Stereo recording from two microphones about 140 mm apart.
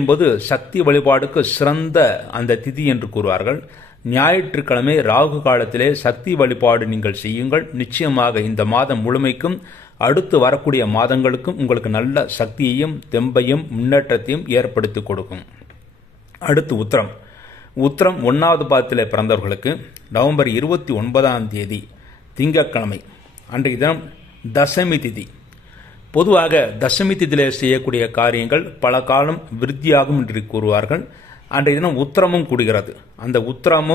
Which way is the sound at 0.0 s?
10° left (ahead or behind).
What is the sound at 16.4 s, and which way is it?
A man's voice, 20° left (ahead or behind).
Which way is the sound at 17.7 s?
15° left (ahead or behind).